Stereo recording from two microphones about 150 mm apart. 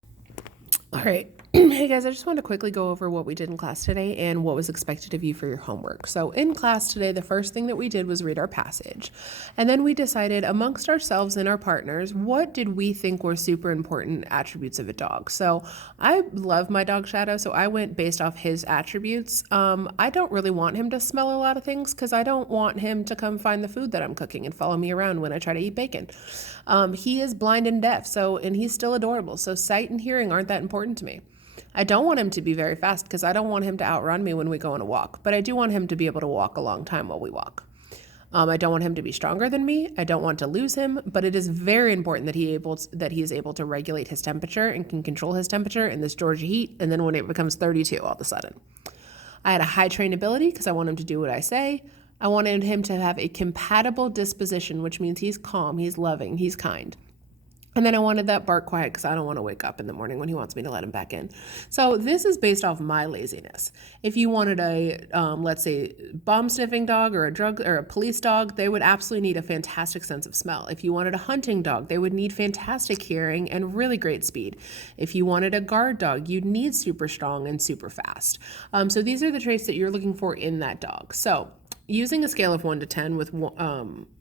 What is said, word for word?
All right. Hey guys, I just want to quickly go over what we did in class today and what was expected of you for your homework. So in class today, the first thing that we did was read our passage. And then we decided amongst ourselves and our partners, what did we think were super important attributes of a dog? So I love my dog Shadow, so I went based off his attributes. Um, I don't really want him to smell a lot of things because I don't want him to come find the food that I'm cooking and follow me around when I try to eat bacon. Um, he is blind and deaf, so and he's still adorable. So sight and hearing aren't that important to me. I don't want him to be very fast because I don't want him to outrun me when we go on a walk, but I do want him to be able to walk a long time while we walk. Um, I don't want him to be stronger than me. I don't want to lose him, but it is very important that he able to, that he is able to regulate his temperature and can control his temperature in this Georgia heat, and then when it becomes thirty-two all of a sudden. I had a high trainability because I want him to do what I say. I wanted him to have a compatible disposition, which means he's calm, he's loving, he's kind. And then I wanted that bark quiet because I don't want to wake up in the morning when he wants me to let him back in. So this is based off my laziness. If you wanted a, um, let's say, bomb sniffing dog or a drug or a police dog, they would absolutely need a fantastic sense of smell. If you wanted a hunting dog, they would need fantastic hearing and really great speed. If you wanted a guard dog, you'd need super strong and super fast. Um, so these are the traits that you're looking for in that dog. So using a scale of one to ten with um,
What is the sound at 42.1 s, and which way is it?
Speech, 50° right (ahead or behind).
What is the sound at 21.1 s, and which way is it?
A woman's voice, 50° right (ahead or behind).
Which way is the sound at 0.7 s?
45° right (ahead or behind).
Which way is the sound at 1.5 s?
40° right (ahead or behind).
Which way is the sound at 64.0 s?
40° right (ahead or behind).